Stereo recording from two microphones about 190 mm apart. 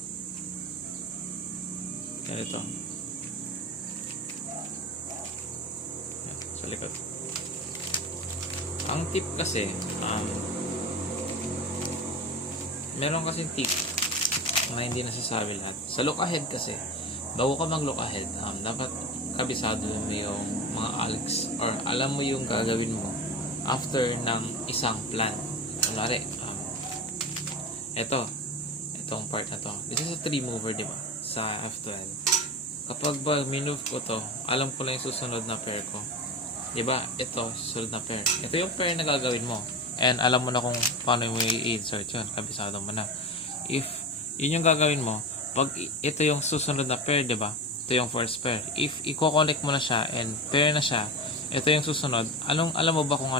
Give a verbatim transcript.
Ganito. Yan, sa likod. Ang tip kasi, um, meron kasing tip na hindi nasasabi lahat. Sa look ahead kasi, bago ka mag look ahead, um, dapat kabisado mo yung mga alex or alam mo yung gagawin mo after ng isang plan. Kunwari, um, eto, etong part na to. This is a tree mover, di ba? Sa F twelve. Kapag ba minove ko to, alam ko lang yung susunod na pair ko. Di ba? Ito, susunod na pair. Ito yung pair na gagawin mo. And alam mo na kung paano mo i-insert yun. Kabisado mo na. If yun yung gagawin mo, pag ito yung susunod na pair, di ba? Ito yung first pair. If i-connect mo na siya and pair na siya, ito yung susunod. Anong, alam mo ba kung ano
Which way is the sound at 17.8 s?
30° left (ahead or behind).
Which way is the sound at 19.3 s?
25° left (ahead or behind).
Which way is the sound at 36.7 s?
30° left (ahead or behind).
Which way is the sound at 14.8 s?
30° left (ahead or behind).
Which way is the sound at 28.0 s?
35° left (ahead or behind).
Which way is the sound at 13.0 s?
35° left (ahead or behind).